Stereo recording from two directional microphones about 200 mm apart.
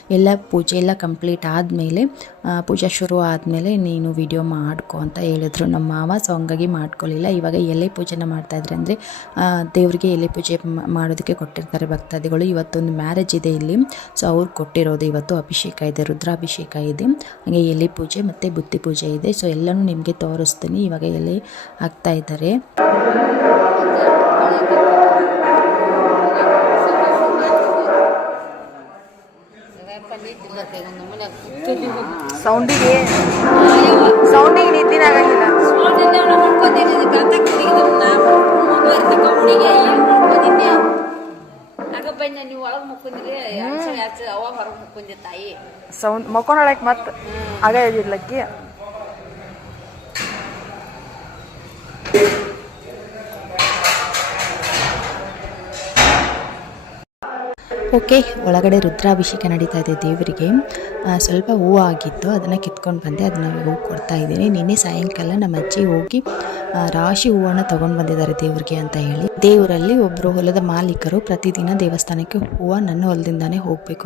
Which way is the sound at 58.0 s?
45° left (ahead or behind).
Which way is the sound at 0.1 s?
40° left (ahead or behind).